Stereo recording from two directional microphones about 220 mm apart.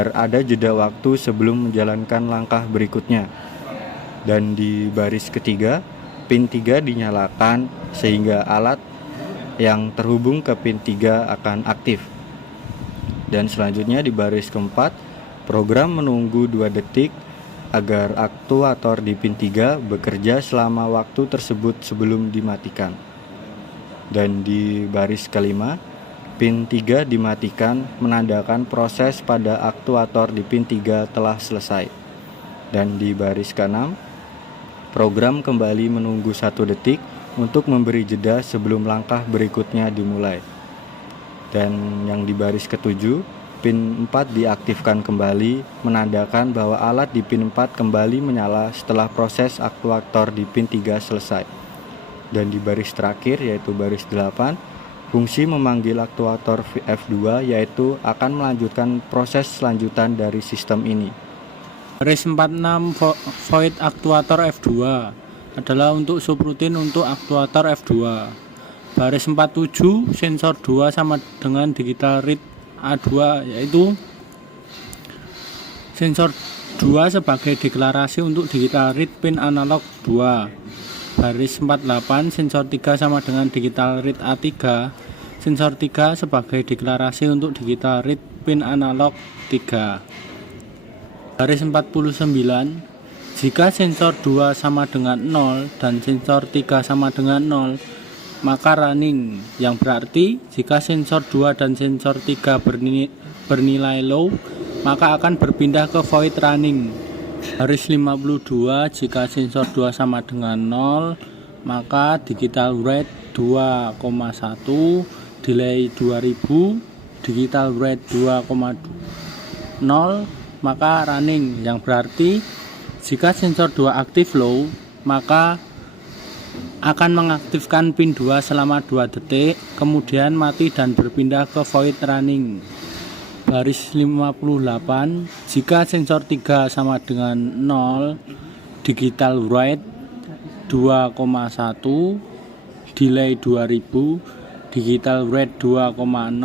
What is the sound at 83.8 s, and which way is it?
Speech, 35° right (ahead or behind).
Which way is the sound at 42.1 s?
35° left (ahead or behind).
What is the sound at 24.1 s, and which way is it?
Speech, 35° left (ahead or behind).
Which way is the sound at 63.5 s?
40° right (ahead or behind).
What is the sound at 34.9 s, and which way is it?
Speech, 35° left (ahead or behind).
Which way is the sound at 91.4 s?
35° right (ahead or behind).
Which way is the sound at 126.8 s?
30° right (ahead or behind).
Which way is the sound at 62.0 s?
40° right (ahead or behind).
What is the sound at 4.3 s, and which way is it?
A man's voice, 40° left (ahead or behind).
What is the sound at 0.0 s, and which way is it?
A man's voice, 40° left (ahead or behind).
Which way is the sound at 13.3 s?
40° left (ahead or behind).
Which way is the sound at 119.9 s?
20° right (ahead or behind).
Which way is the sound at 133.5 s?
30° right (ahead or behind).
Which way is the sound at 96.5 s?
35° right (ahead or behind).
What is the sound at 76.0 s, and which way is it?
Speech, 40° right (ahead or behind).